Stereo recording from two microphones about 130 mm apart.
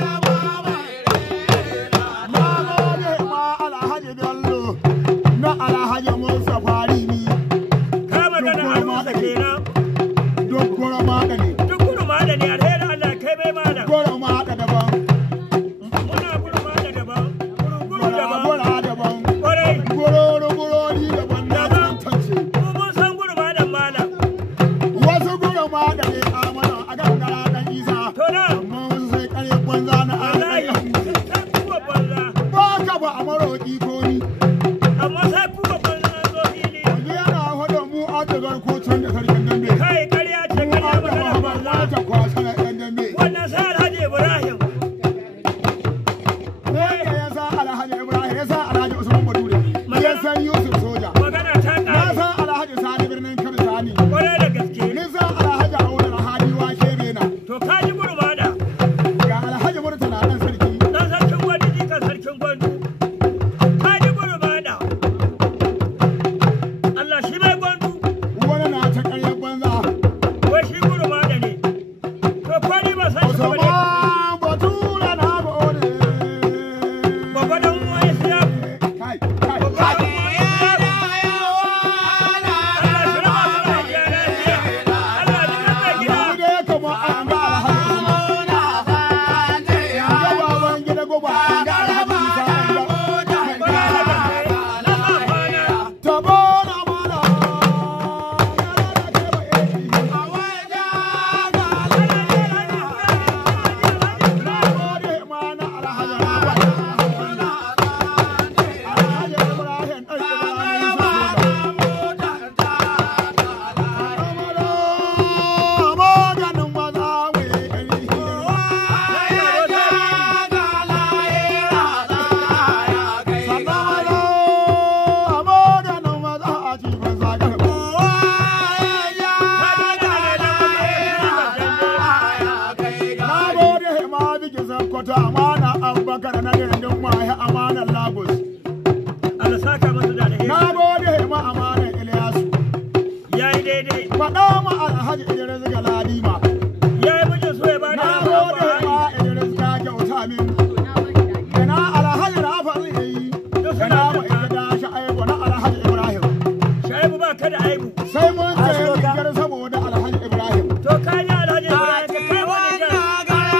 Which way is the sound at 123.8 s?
Centre (ahead or behind).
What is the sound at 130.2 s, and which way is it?
Music, 85° right.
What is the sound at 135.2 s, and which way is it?
Music, 5° right (ahead or behind).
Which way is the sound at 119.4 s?
90° right.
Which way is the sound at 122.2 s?
70° right (ahead or behind).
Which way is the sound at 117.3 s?
90° right.